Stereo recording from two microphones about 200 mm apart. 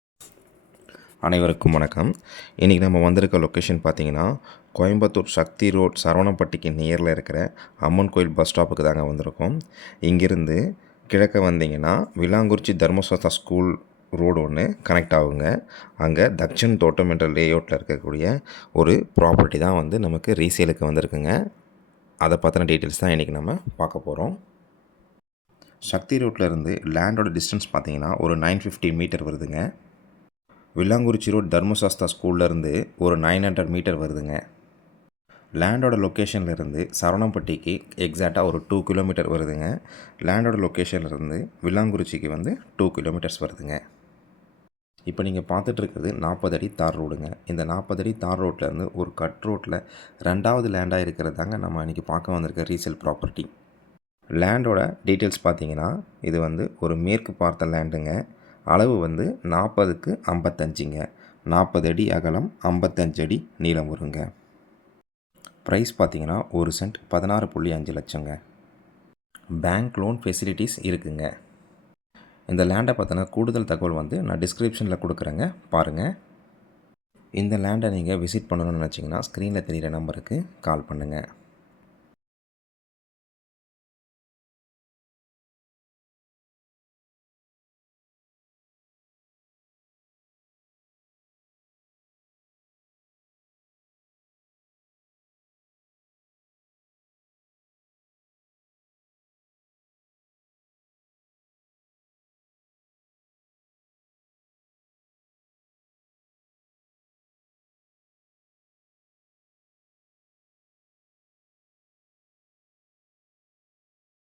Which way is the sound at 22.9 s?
50° left (ahead or behind).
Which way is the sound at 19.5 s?
45° left (ahead or behind).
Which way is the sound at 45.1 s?
25° left (ahead or behind).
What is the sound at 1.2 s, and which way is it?
Speech, 20° left (ahead or behind).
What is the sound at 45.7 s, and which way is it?
Speech, 25° left (ahead or behind).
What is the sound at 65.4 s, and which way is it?
Speech, 25° left (ahead or behind).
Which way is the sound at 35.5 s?
35° left (ahead or behind).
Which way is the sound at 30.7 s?
35° left (ahead or behind).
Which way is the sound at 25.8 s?
35° left (ahead or behind).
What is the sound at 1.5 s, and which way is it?
Speech, 40° left (ahead or behind).